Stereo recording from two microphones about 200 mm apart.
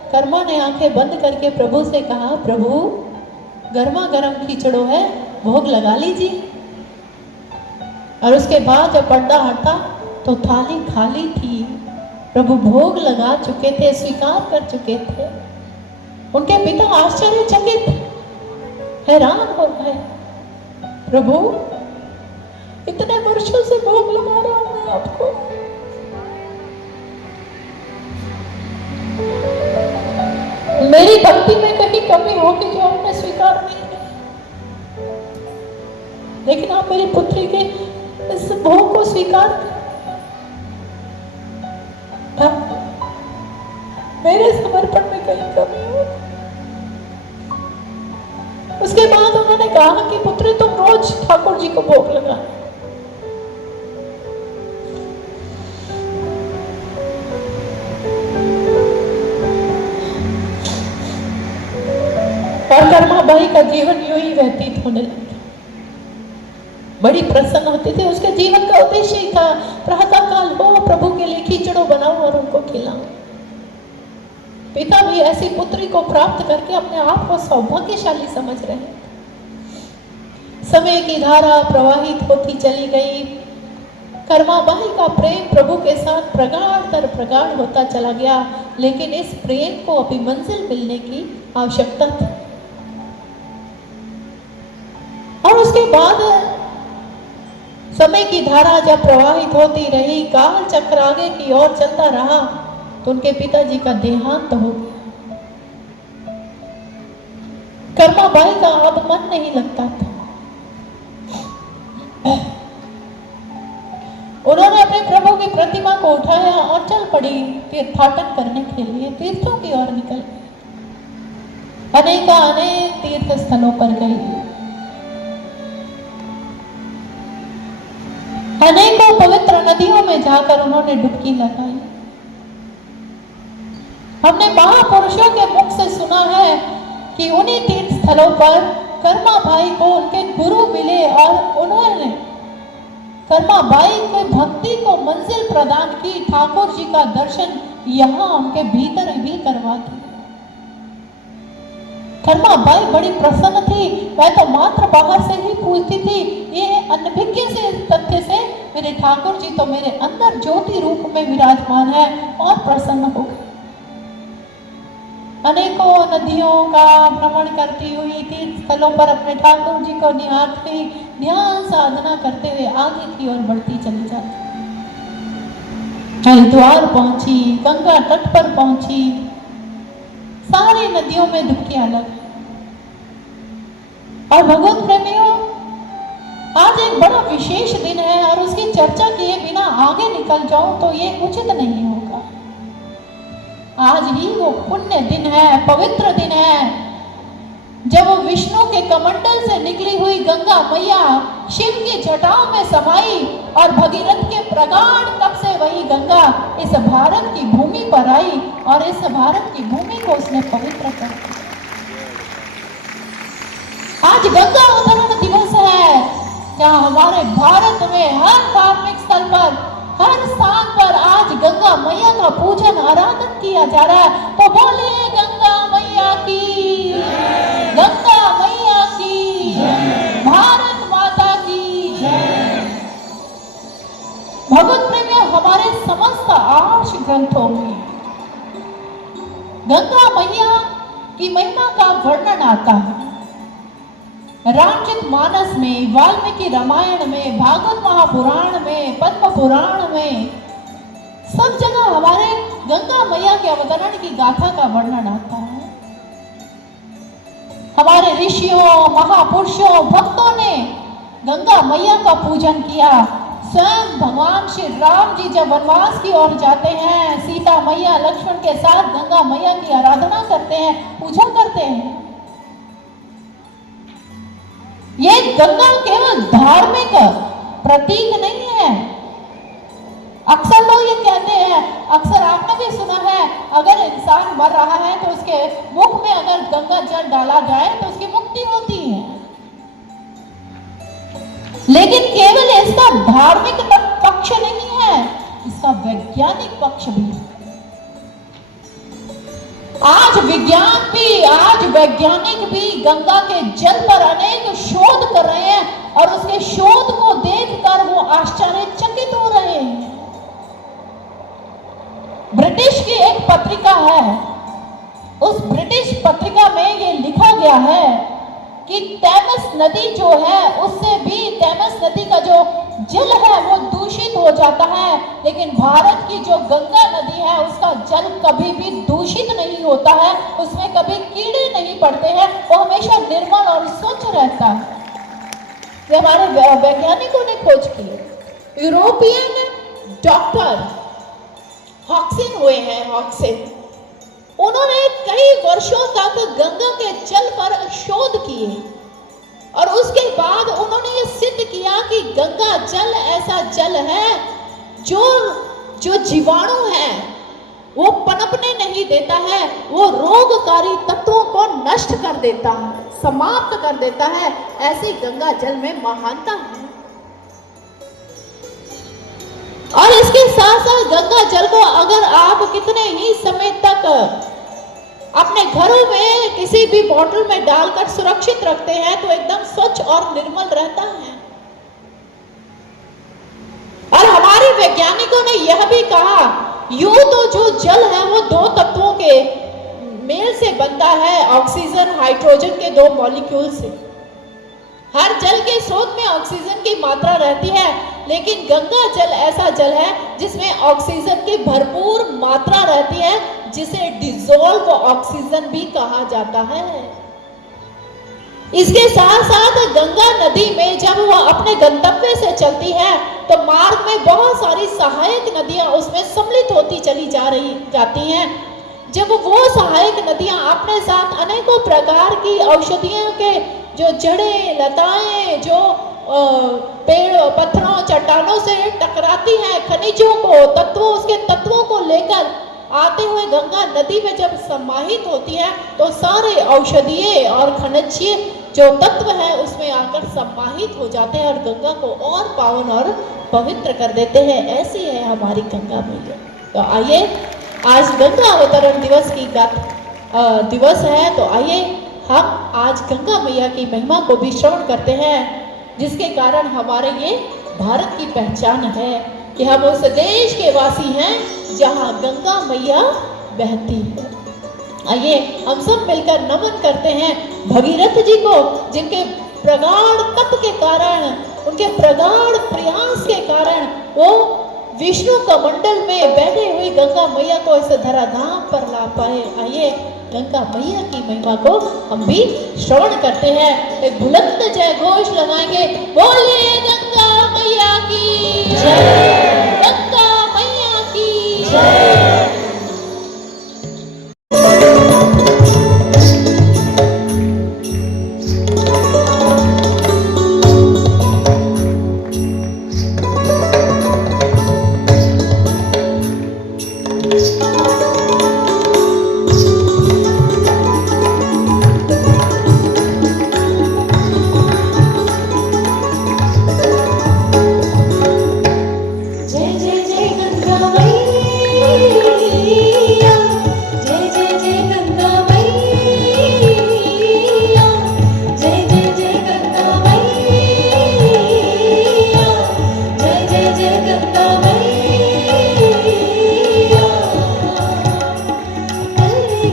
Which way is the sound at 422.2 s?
30° right (ahead or behind).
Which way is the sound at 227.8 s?
30° right (ahead or behind).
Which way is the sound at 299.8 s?
30° right (ahead or behind).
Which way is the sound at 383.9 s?
30° right (ahead or behind).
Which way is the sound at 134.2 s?
35° right (ahead or behind).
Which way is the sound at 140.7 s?
30° right (ahead or behind).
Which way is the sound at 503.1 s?
15° right (ahead or behind).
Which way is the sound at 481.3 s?
30° right (ahead or behind).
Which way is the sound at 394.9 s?
30° right (ahead or behind).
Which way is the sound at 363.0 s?
20° left (ahead or behind).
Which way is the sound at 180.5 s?
30° right (ahead or behind).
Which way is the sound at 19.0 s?
35° right (ahead or behind).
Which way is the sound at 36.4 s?
30° right (ahead or behind).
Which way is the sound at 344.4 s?
30° right (ahead or behind).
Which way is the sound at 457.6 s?
30° right (ahead or behind).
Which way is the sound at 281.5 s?
30° right (ahead or behind).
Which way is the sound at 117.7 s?
30° right (ahead or behind).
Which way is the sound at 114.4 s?
30° right (ahead or behind).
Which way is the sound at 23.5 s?
35° right (ahead or behind).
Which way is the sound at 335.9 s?
35° right (ahead or behind).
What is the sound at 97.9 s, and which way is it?
A woman's voice, 35° right (ahead or behind).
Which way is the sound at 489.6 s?
30° right (ahead or behind).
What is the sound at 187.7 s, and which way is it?
Music, 30° right (ahead or behind).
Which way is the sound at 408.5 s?
30° right (ahead or behind).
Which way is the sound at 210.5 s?
30° right (ahead or behind).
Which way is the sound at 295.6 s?
30° right (ahead or behind).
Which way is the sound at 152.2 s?
30° right (ahead or behind).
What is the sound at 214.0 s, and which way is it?
Music, 30° right (ahead or behind).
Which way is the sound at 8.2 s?
35° right (ahead or behind).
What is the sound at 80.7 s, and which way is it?
A woman's voice, 30° right (ahead or behind).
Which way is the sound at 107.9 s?
30° right (ahead or behind).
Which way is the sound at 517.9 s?
40° right (ahead or behind).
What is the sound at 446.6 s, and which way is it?
A woman's voice, 30° right (ahead or behind).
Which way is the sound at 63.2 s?
30° right (ahead or behind).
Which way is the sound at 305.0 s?
30° right (ahead or behind).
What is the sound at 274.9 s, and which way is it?
A woman's voice, 30° right (ahead or behind).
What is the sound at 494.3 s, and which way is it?
Music, 30° right (ahead or behind).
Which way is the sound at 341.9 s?
30° right (ahead or behind).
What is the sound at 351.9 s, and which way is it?
A woman's voice, 30° right (ahead or behind).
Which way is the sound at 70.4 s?
30° right (ahead or behind).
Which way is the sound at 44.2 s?
30° right (ahead or behind).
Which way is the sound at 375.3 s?
30° right (ahead or behind).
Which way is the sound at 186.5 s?
30° right (ahead or behind).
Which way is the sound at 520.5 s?
35° right (ahead or behind).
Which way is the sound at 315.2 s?
30° right (ahead or behind).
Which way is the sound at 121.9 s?
30° right (ahead or behind).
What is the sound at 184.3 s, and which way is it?
A woman's voice, 30° right (ahead or behind).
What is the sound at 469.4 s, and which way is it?
A woman's voice, 30° right (ahead or behind).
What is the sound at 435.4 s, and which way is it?
Music, 30° right (ahead or behind).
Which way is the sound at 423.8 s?
35° right (ahead or behind).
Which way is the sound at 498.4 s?
30° right (ahead or behind).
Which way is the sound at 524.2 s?
40° right (ahead or behind).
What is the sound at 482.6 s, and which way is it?
A woman's voice, 30° right (ahead or behind).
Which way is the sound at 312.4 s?
30° right (ahead or behind).